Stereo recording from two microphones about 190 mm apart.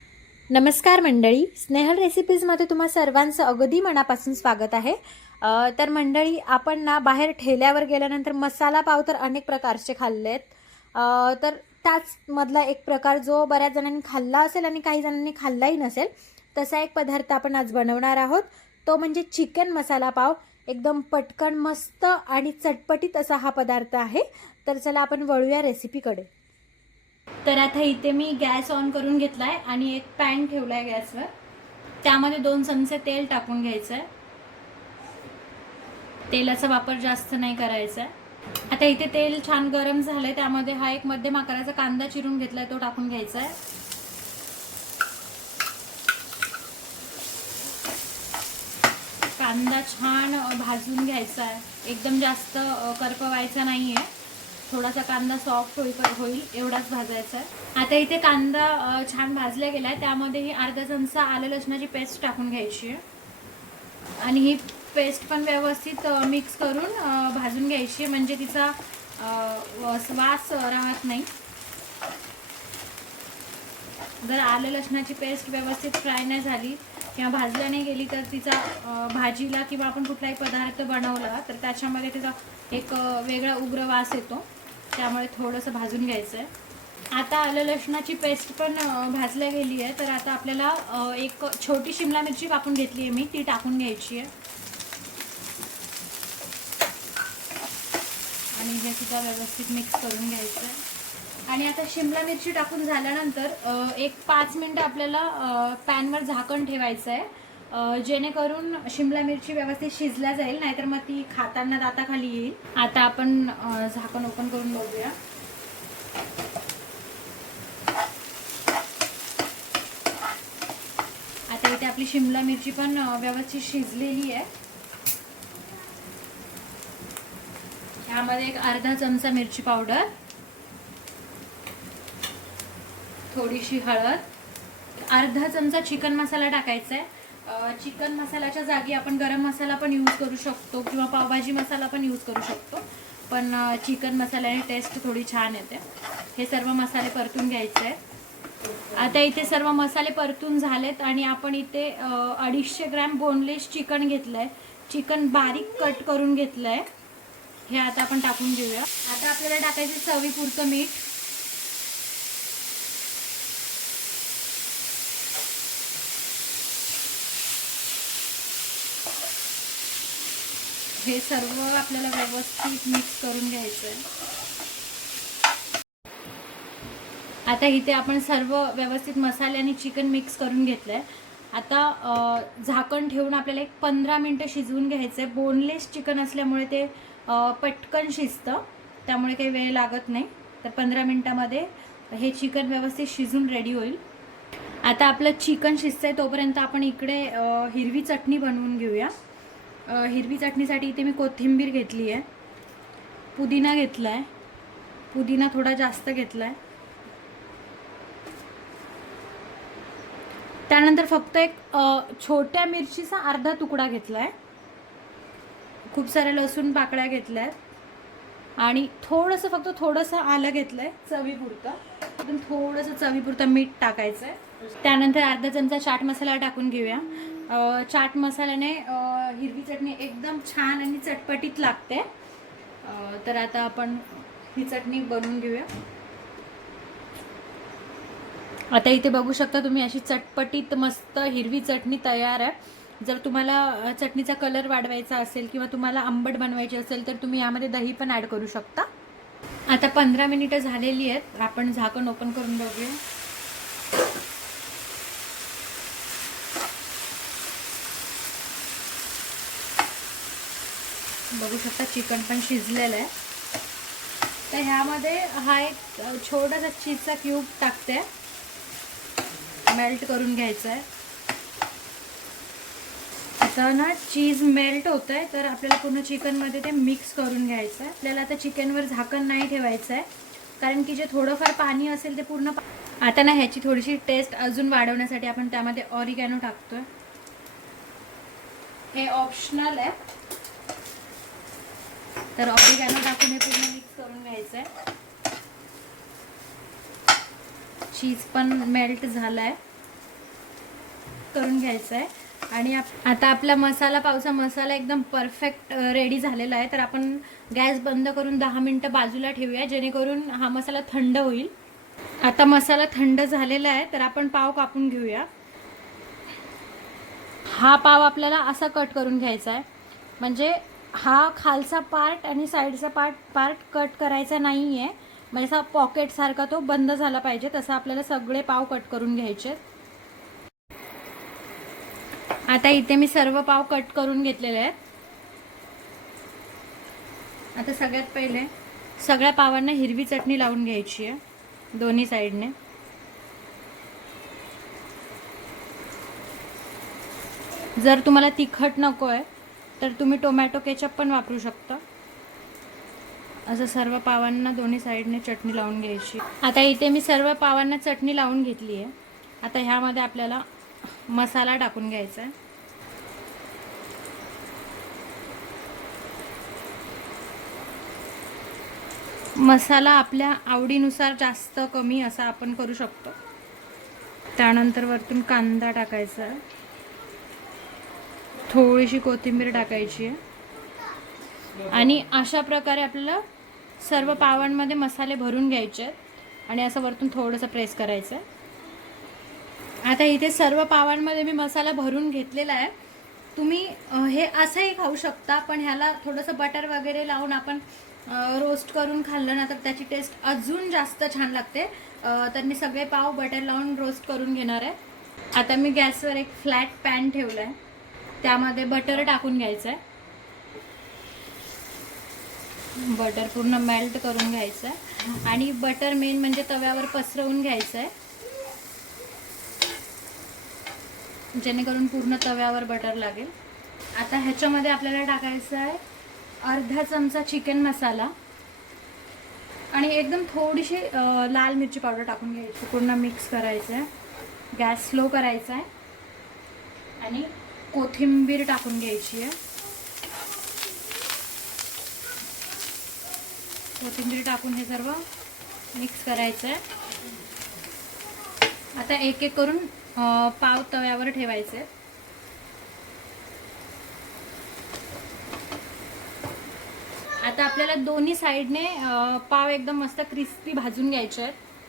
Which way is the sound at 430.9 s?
40° right (ahead or behind).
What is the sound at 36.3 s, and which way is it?
A woman's voice, 35° right (ahead or behind).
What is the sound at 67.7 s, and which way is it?
A woman's voice, 40° right (ahead or behind).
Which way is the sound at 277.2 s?
45° right (ahead or behind).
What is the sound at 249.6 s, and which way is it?
A woman's voice, 35° right (ahead or behind).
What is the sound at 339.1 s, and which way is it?
A woman's voice, 35° right (ahead or behind).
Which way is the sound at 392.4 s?
40° right (ahead or behind).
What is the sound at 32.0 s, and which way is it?
A woman's voice, 30° right (ahead or behind).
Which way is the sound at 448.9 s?
45° right (ahead or behind).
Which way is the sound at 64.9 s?
40° right (ahead or behind).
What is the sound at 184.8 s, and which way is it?
A woman's voice, 35° right (ahead or behind).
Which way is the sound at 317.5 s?
25° right (ahead or behind).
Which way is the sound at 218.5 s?
30° right (ahead or behind).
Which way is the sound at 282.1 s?
50° right (ahead or behind).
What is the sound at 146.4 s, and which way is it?
A woman's voice, 40° right (ahead or behind).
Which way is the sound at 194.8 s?
35° right (ahead or behind).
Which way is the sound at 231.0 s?
45° right (ahead or behind).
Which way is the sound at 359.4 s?
30° right (ahead or behind).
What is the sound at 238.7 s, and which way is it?
A woman's voice, 25° right (ahead or behind).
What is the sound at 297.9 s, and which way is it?
A woman's voice, 50° right (ahead or behind).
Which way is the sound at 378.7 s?
45° right (ahead or behind).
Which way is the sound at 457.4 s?
45° right (ahead or behind).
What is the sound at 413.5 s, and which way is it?
Speech, 35° right (ahead or behind).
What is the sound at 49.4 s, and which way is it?
A woman's voice, 30° right (ahead or behind).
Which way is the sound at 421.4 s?
40° right (ahead or behind).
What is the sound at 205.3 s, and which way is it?
A woman's voice, 45° right (ahead or behind).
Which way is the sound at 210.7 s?
50° right (ahead or behind).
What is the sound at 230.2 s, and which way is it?
A woman's voice, 45° right (ahead or behind).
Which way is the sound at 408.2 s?
45° right (ahead or behind).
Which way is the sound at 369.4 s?
40° right (ahead or behind).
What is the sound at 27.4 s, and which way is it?
A woman's voice, 30° right (ahead or behind).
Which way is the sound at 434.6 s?
45° right (ahead or behind).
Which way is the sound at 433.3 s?
45° right (ahead or behind).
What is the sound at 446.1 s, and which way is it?
A woman's voice, 40° right (ahead or behind).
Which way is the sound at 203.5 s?
50° right (ahead or behind).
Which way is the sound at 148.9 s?
35° right (ahead or behind).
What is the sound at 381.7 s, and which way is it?
A woman's voice, 30° right (ahead or behind).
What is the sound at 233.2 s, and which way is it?
A woman's voice, 40° right (ahead or behind).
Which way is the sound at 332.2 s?
45° right (ahead or behind).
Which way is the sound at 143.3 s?
40° right (ahead or behind).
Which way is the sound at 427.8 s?
45° right (ahead or behind).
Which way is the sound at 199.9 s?
50° right (ahead or behind).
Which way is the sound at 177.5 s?
35° right (ahead or behind).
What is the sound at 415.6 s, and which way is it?
Speech, 40° right (ahead or behind).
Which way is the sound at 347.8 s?
35° right (ahead or behind).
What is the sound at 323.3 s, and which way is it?
A woman's voice, 25° right (ahead or behind).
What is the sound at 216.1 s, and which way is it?
A woman's voice, 40° right (ahead or behind).